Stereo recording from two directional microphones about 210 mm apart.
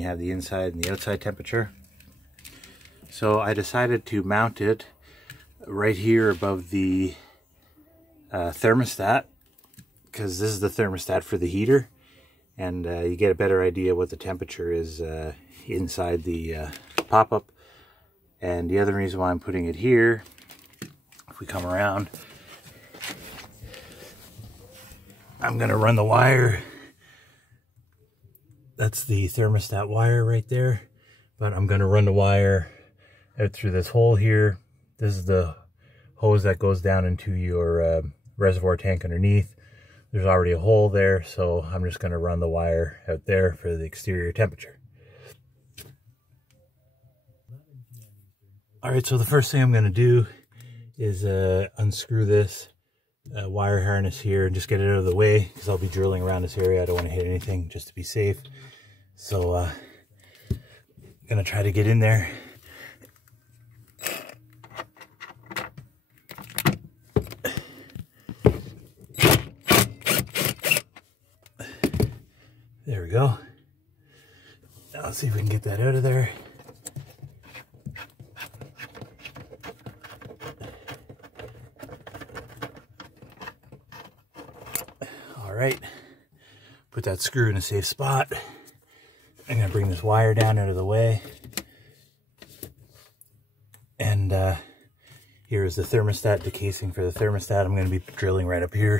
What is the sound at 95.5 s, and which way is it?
Speech, 15° right (ahead or behind).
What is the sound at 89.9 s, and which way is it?
Speech, 10° right (ahead or behind).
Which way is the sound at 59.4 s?
20° right (ahead or behind).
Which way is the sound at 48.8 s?
5° right (ahead or behind).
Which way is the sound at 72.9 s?
15° right (ahead or behind).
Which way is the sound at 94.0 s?
10° right (ahead or behind).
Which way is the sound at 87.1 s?
15° right (ahead or behind).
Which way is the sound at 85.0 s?
25° right (ahead or behind).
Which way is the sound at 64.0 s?
40° left (ahead or behind).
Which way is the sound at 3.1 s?
Centre (ahead or behind).